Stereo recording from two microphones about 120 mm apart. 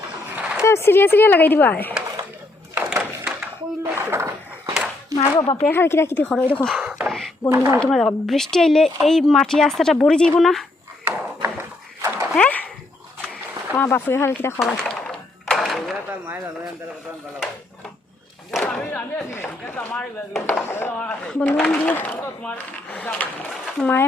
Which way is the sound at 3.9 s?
20° right (ahead or behind).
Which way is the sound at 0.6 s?
20° left (ahead or behind).